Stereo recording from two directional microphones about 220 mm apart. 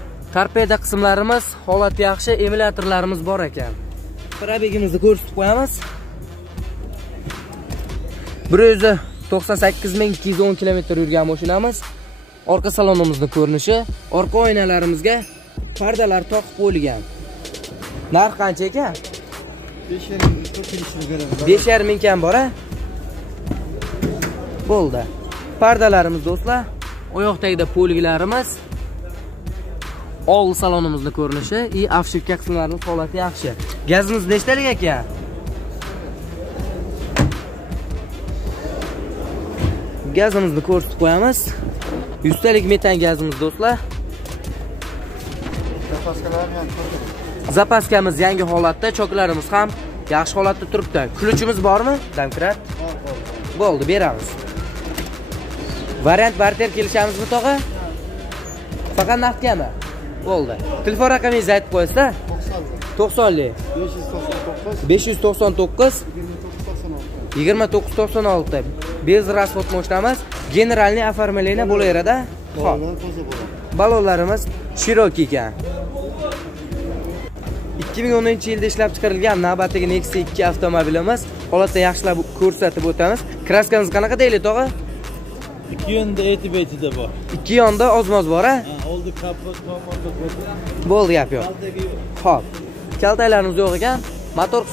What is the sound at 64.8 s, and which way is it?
Speech, 20° right (ahead or behind).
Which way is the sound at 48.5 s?
Centre (ahead or behind).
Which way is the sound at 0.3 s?
10° left (ahead or behind).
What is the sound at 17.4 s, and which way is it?
Bird, centre (ahead or behind).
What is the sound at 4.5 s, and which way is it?
Speech, 30° left (ahead or behind).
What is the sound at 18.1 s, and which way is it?
Speech, 20° right (ahead or behind).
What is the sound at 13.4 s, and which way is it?
Speech, 25° right (ahead or behind).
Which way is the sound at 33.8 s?
Centre (ahead or behind).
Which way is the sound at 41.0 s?
30° right (ahead or behind).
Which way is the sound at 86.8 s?
Centre (ahead or behind).